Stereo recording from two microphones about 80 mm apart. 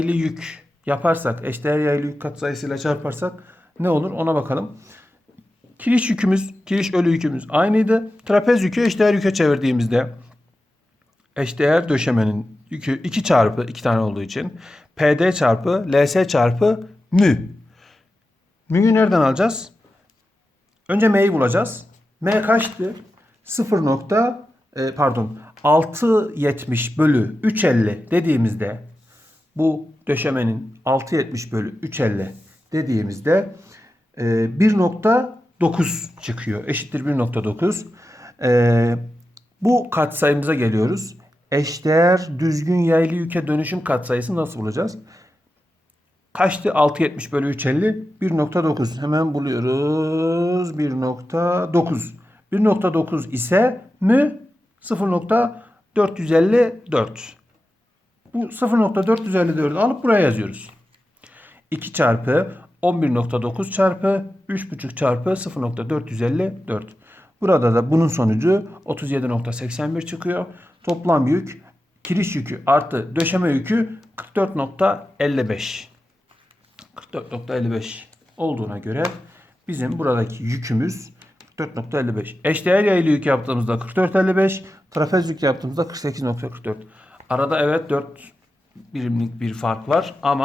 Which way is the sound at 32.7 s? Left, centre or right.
Right.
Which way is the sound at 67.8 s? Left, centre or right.
Right.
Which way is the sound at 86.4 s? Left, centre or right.
Right.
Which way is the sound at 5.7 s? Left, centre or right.
Centre.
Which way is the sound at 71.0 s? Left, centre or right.
Right.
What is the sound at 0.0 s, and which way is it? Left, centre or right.
Speech, centre.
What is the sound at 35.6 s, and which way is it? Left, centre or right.
Speech, centre.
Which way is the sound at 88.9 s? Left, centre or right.
Centre.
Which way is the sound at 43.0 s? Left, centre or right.
Right.